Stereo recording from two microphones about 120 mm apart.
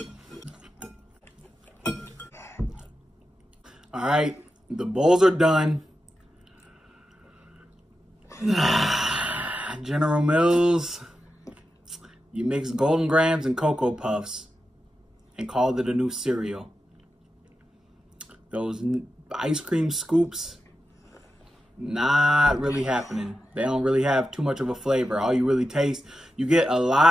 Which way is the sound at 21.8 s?
5° right (ahead or behind).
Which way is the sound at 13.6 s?
5° right (ahead or behind).